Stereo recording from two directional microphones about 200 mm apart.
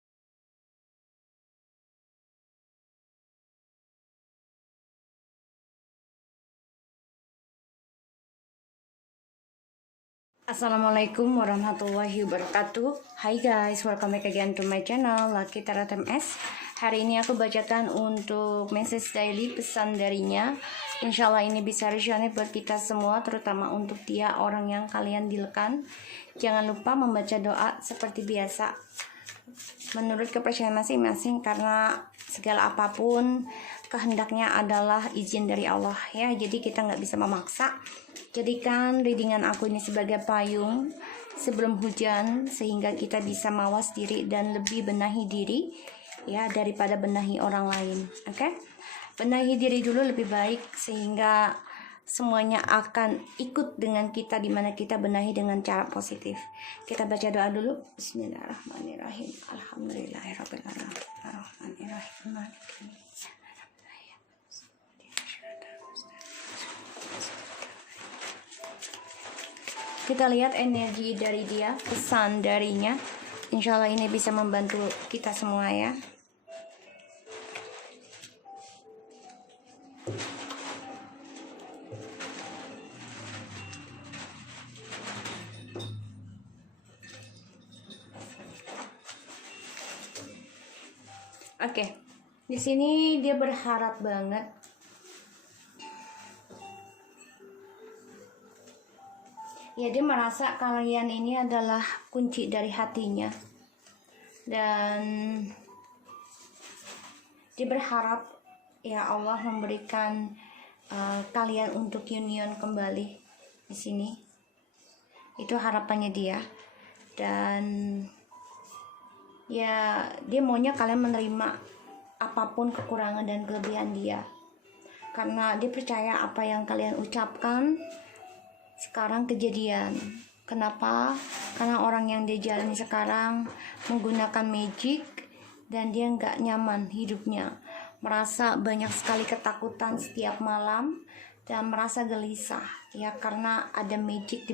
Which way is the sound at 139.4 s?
40° left (ahead or behind).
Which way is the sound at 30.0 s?
45° left (ahead or behind).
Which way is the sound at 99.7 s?
35° left (ahead or behind).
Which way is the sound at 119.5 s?
35° left (ahead or behind).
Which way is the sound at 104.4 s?
40° left (ahead or behind).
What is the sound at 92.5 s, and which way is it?
A woman's voice, 40° left (ahead or behind).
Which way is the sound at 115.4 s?
45° left (ahead or behind).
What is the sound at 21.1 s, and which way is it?
Speech, 50° left (ahead or behind).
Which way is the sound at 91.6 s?
55° left (ahead or behind).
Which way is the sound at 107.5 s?
40° left (ahead or behind).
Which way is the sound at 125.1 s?
40° left (ahead or behind).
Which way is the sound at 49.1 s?
50° left (ahead or behind).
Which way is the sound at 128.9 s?
45° left (ahead or behind).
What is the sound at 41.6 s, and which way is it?
A woman's voice, 50° left (ahead or behind).